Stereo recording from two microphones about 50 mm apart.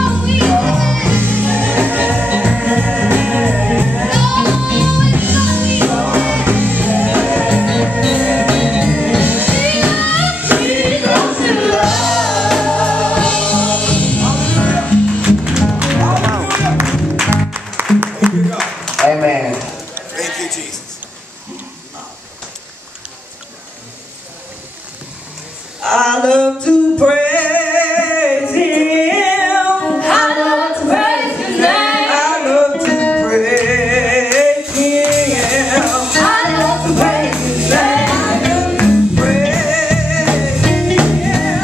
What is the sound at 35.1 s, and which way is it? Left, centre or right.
Music, centre.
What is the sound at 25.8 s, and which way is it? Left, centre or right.
Music, centre.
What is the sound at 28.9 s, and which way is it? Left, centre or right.
Singing, centre.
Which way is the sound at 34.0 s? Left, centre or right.
Centre.